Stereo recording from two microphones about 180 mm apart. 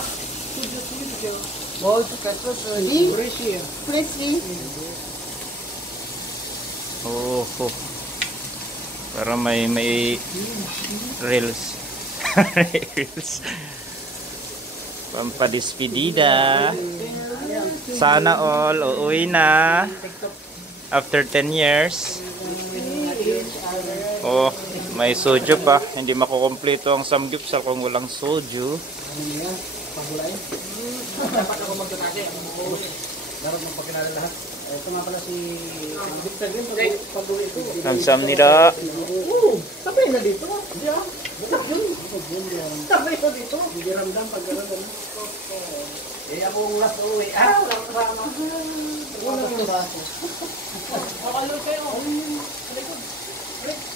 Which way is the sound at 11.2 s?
5° right (ahead or behind).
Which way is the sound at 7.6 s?
Centre (ahead or behind).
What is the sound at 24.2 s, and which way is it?
Speech, centre (ahead or behind).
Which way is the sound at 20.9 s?
5° right (ahead or behind).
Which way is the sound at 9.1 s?
5° right (ahead or behind).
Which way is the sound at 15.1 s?
25° right (ahead or behind).